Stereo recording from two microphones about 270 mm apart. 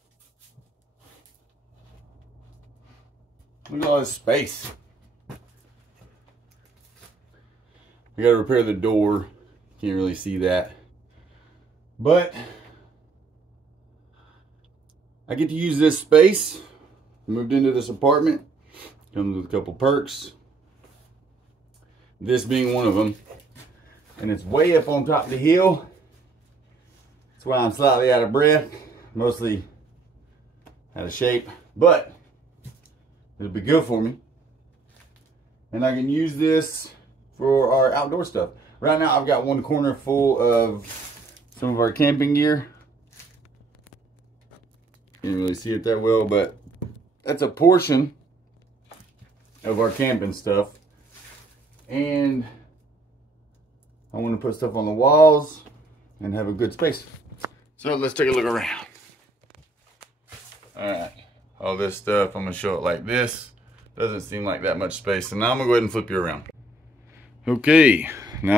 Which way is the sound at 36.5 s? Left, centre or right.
Left.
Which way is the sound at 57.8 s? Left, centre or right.
Centre.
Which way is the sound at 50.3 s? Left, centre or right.
Left.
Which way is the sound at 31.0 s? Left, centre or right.
Left.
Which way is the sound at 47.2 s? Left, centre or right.
Left.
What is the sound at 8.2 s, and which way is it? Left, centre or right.
Speech, centre.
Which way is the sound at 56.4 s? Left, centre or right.
Left.